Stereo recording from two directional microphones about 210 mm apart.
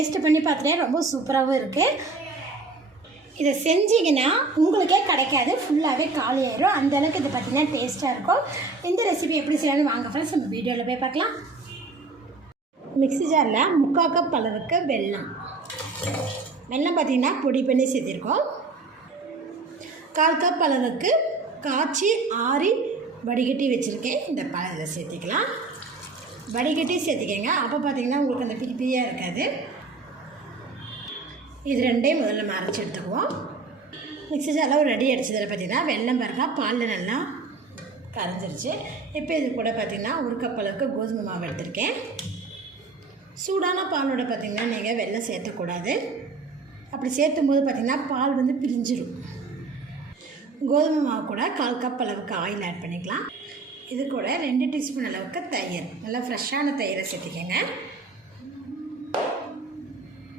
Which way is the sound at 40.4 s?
45° right (ahead or behind).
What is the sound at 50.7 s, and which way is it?
A woman's voice, 40° right (ahead or behind).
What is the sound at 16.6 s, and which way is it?
A woman's voice, 35° right (ahead or behind).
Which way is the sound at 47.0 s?
40° right (ahead or behind).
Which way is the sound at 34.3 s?
35° right (ahead or behind).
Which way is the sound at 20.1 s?
40° right (ahead or behind).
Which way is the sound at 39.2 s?
45° right (ahead or behind).